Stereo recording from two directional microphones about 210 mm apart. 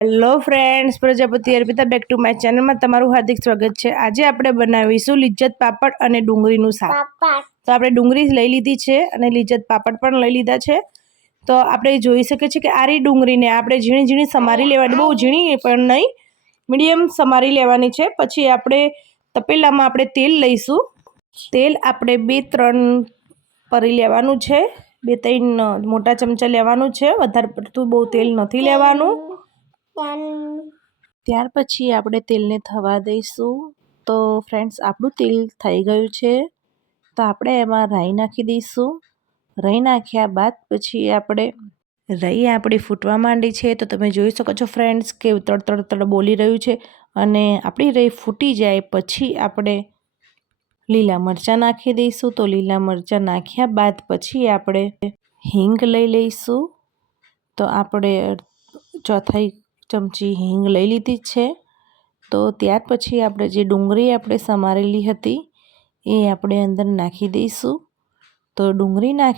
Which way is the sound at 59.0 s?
35° right (ahead or behind).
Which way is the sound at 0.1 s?
30° right (ahead or behind).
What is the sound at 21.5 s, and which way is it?
Speech, 40° right (ahead or behind).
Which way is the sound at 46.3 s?
35° right (ahead or behind).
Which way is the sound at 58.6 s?
20° right (ahead or behind).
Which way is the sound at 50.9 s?
35° right (ahead or behind).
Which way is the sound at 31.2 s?
40° right (ahead or behind).